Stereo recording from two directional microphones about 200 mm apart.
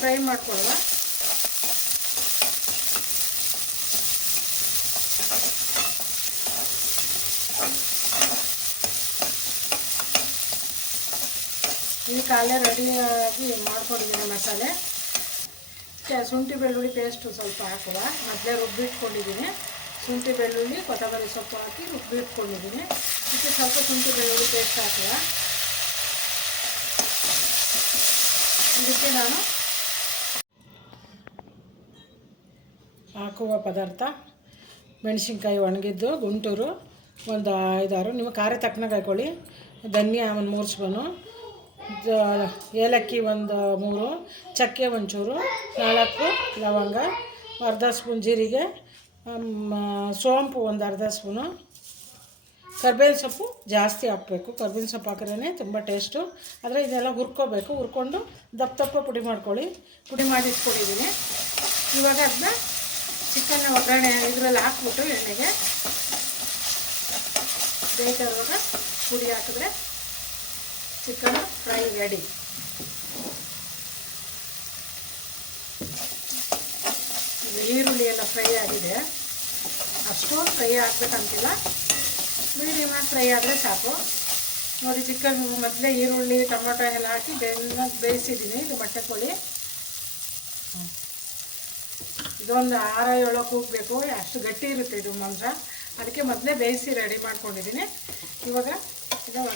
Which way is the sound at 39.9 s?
40° right (ahead or behind).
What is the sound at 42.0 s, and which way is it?
Speech, 45° right (ahead or behind).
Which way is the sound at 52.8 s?
50° right (ahead or behind).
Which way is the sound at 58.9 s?
40° right (ahead or behind).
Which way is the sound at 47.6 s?
45° right (ahead or behind).